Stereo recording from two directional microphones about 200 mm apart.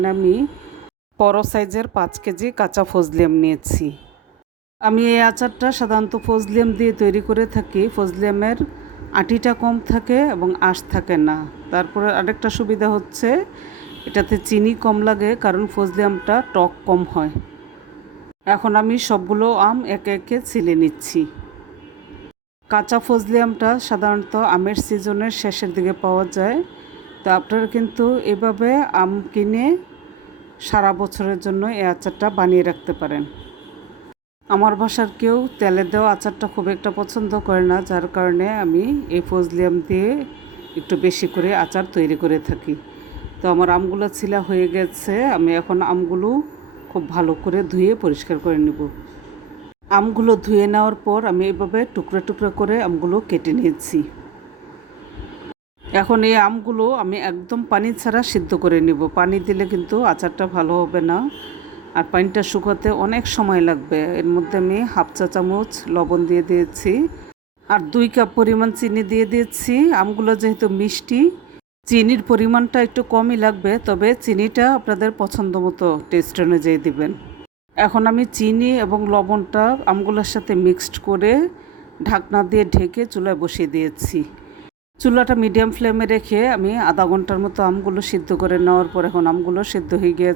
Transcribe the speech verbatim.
আমি বড় সাইজের পাঁচ কেজি কাঁচা ফজলিয়াম নিয়েছি। আমি এই আচারটা সাধারণত ফজলিয়াম দিয়ে তৈরি করে থাকি। ফজলিয়ামের আটিটা কম থাকে এবং আঁশ থাকে না। তারপরে আরেকটা সুবিধা হচ্ছে এটাতে চিনি কম লাগে, কারণ ফজলিয়ামটা টক কম হয়। এখন আমি সবগুলো আম একে একে ছিলে নিচ্ছি। কাঁচা ফজলিয়ামটা সাধারণত আমের সিজনের শেষের দিকে পাওয়া যায়, তো আপনারা কিন্তু এভাবে আম কিনে সারা বছরের জন্য এই আচারটা বানিয়ে রাখতে পারেন। আমার বাসার কেউ তেলে দেওয়া আচারটা খুব একটা পছন্দ করে না, যার কারণে আমি এই ফজলিয়াম দিয়ে একটু বেশি করে আচার তৈরি করে থাকি। তো আমার আমগুলো ছিলা হয়ে গেছে, আমি এখন আমগুলো খুব ভালো করে ধুয়ে পরিষ্কার করে নেব। আমগুলো ধুয়ে নেওয়ার পর আমি এইভাবে টুকরো টুকরো করে আমগুলো কেটে নিয়েছি। এখন এই আমগুলো আমি একদম পানি ছাড়া সিদ্ধ করে নেব। পানি দিলে কিন্তু আচারটা ভালো হবে না, আর পানিটা শুকাতে অনেক সময় লাগবে। এর মধ্যে আমি হাফ চা চামচ লবণ দিয়ে দিয়েছি, আর দুই কাপ পরিমাণ চিনি দিয়ে দিয়েছি। আমগুলো যেহেতু মিষ্টি, চিনির পরিমাণটা একটু কমই লাগবে, তবে চিনিটা আপনাদের পছন্দ মতো টেস্ট অনুযায়ী দেবেন। এখন আমি চিনি এবং লবণটা আমগুলোর সাথে মিক্সড করে ঢাকনা দিয়ে ঢেকে চুলায় বসিয়ে দিয়েছি। চুলাটা মিডিয়াম ফ্লেমে রেখে আমি আধা ঘন্টার মতো আমগুলো সিদ্ধ করে নেওয়ার পর এখন আমগুলো সিদ্ধ হয়ে গিয়েছে।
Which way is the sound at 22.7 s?
40° right (ahead or behind).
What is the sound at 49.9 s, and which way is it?
A woman's voice, 35° right (ahead or behind).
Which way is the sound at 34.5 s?
45° right (ahead or behind).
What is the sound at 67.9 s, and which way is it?
Speech, 45° right (ahead or behind).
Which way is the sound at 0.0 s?
40° right (ahead or behind).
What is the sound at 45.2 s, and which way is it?
A woman's voice, 40° right (ahead or behind).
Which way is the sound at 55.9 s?
40° right (ahead or behind).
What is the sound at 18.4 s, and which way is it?
Speech, 40° right (ahead or behind).